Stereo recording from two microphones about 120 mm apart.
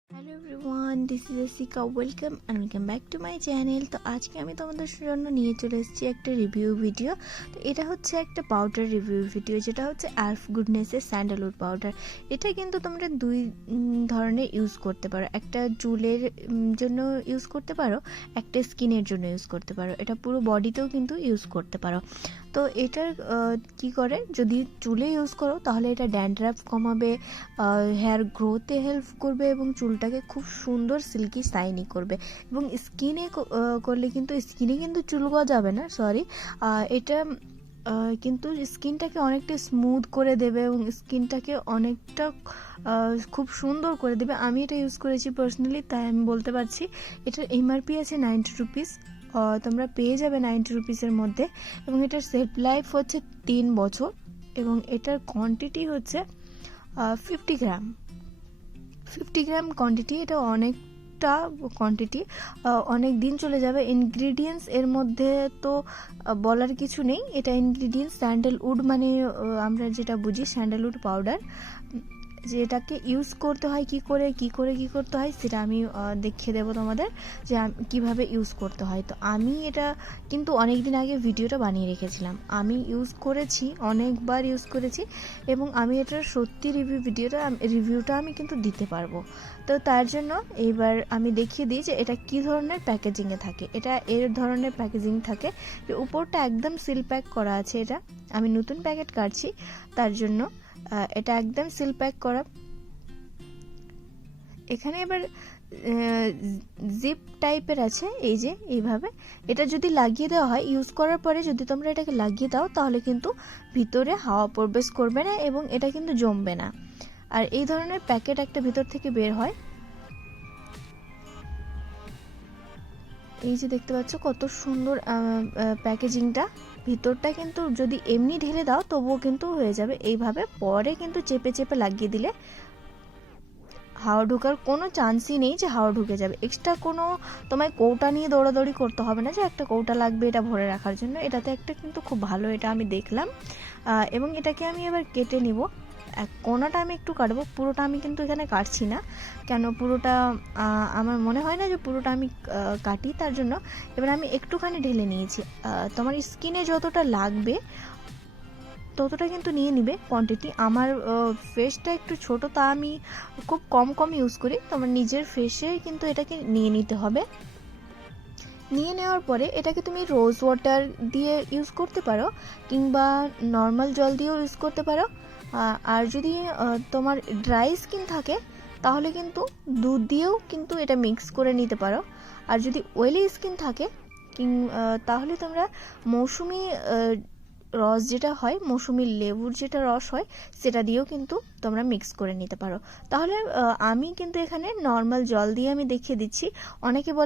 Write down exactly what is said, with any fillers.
Hello everyone, this is এসিকা, welcome and welcome back to my channel. তো আজকে আমি তোমাদের জন্য নিয়ে চলে এসেছি একটা রিভিউ ভিডিও। তো এটা হচ্ছে একটা পাউডার রিভিউ ভিডিও, যেটা হচ্ছে এলফ গুডনেসের স্যান্ডেলউড পাউডার। এটা কিন্তু তোমরা দুই ধরনের ইউজ করতে পারো, একটা চুলের জন্য ইউজ করতে পারো, একটা স্কিনের জন্য ইউজ করতে পারো। এটা পুরো বডিতেও কিন্তু ইউজ করতে পারো। তো এটার কি করে, যদি চুলে ইউজ করো তাহলে এটা ড্যান্ড্রাফ কমাবে, হেয়ার গ্রোথে হেল্প করবে এবং চুলটাকে খুব সুন্দর সিল্কি শাইনি করবে। এবং স্কিনে করলে কিন্তু স্কিনে কিন্তু চুল গজাবে না, সরি, এটা কিন্তু স্কিনটাকে অনেকটা স্মুথ করে দেবে এবং স্কিনটাকে অনেকটা খুব সুন্দর করে দেবে। আমি এটা ইউজ করেছি পার্সোনালি, তাই আমি বলতে পারছি। এটার এমআরপি আছে নাইনটি রুপিস, তোমরা পেয়ে যাবে নাইনটি রুপিসের মধ্যে। এবং এটার সেলফ লাইফ হচ্ছে তিন বছর এবং এটার কোয়ান্টিটি হচ্ছে ফিফটি গ্রাম ফিফটি গ্রাম কোয়ান্টিটি। এটা অনেকটা কোয়ান্টিটি, অনেক দিন চলে যাবে। ইনগ্রিডিয়েন্টস এর মধ্যে তো বলার কিছু নেই। এটা ইনগ্রিডিয়েন্টস স্যান্ডেলউড, মানে আমরা যেটা বুঝি স্যান্ডেলউড পাউডার, যেটাকে ইউজ করতে হয় কি করে কি করে কি করতে হয় সেটা আমি দেখিয়ে দেবো তোমাদের, যে কিভাবে ইউজ করতে হয়। তো আমি এটা কিন্তু অনেক দিন আগে ভিডিওটা বানিয়ে রেখেছিলাম, আমি ইউজ করেছি, অনেকবার ইউজ করেছি এবং আমি এটার সত্যি রিভিউ ভিডিওটা রিভিউটা আমি কিন্তু দিতে পারবো। তো তার জন্য এইবার আমি দেখিয়ে দিই যে এটা কী ধরনের প্যাকেজিংয়ে থাকে। এটা এর ধরনের প্যাকেজিং থাকে যে উপরটা একদম সিল প্যাক করা আছে। এটা আমি নতুন প্যাকেট কাটছি, তার জন্য এটা একদম সিল প্যাক করা। এখানে এবার জিপ টাইপের আছে, এই যে এইভাবে। এটা যদি লাগিয়ে দেওয়া হয়, ইউজ করার পরে যদি তোমরা এটাকে লাগিয়ে দাও তাহলে কিন্তু ভিতরে হাওয়া প্রবেশ করবে না এবং এটা কিন্তু জমবে না। আর এই ধরনের প্যাকেট একটা ভিতর থেকে বের হয়, এই যে দেখতে পাচ্ছ কত সুন্দর প্যাকেজিংটা। ভিতরটা কিন্তু যদি এমনি ঢেলে দাও তবুও কিন্তু হয়ে যাবে এইভাবে। পরে কিন্তু চেপে চেপে লাগিয়ে দিলে হাওয়া ঢোকার কোনো চান্সই নেই যে হাওয়া ঢুকে যাবে। এক্সট্রা কোনো তোমায় কৌটা নিয়ে দৌড়াদৌড়ি করতে হবে না যে একটা কৌটা লাগবে এটা ভরে রাখার জন্য। এটাতে একটা কিন্তু খুব ভালো, এটা আমি দেখলাম। এবং এটাকে আমি এবার কেটে নিব। এক কোনাটা আমি একটু কাটবো, পুরোটা আমি কিন্তু এখানে কাটছি না, কেন পুরোটা আমার মনে হয় না যে পুরোটা আমি কাটি, তার জন্য এবার আমি একটুখানি ঢেলে নিয়েছি। তোমার স্কিনে যতটা লাগবে ততটা কিন্তু নিয়ে নিবে কোয়ান্টিটি। আমার ফেসটা একটু ছোট, তা আমি খুব কম কম ইউজ করি। তোমার নিজের ফেসে কিন্তু এটাকে নিয়ে নিতে হবে। নিয়ে নেওয়ার পরে এটাকে তুমি রোজ ওয়াটার দিয়ে ইউজ করতে পারো কিংবা নর্মাল জল দিয়েও ইউজ করতে পারো। আর যদি তোমার ড্রাই স্কিন থাকে তাহলে কিন্তু দুধ দিয়েও কিন্তু এটা মিক্স করে নিতে পারো। আর যদি অয়েলি স্কিন থাকে তাহলে তোমরা মৌসুমি রস যেটা হয়, মৌসুমি লেবুর যেটা রস হয়, সেটা দিয়েও কিন্তু তোমরা মিক্স করে নিতে পারো। তাহলে আমি কিন্তু এখানে নর্মাল জল দিয়ে আমি দেখিয়ে দিচ্ছি। অনেকে বলে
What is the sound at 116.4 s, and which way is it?
Speech, 35° right (ahead or behind).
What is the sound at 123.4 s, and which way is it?
Speech, 30° right (ahead or behind).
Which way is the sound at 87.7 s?
30° right (ahead or behind).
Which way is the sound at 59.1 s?
30° right (ahead or behind).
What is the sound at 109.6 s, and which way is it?
Speech, 20° right (ahead or behind).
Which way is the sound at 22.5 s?
30° right (ahead or behind).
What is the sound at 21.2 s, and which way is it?
Speech, 40° right (ahead or behind).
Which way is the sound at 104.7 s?
25° right (ahead or behind).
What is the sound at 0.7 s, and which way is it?
A woman's voice, 40° right (ahead or behind).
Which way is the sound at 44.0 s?
25° right (ahead or behind).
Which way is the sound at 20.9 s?
25° right (ahead or behind).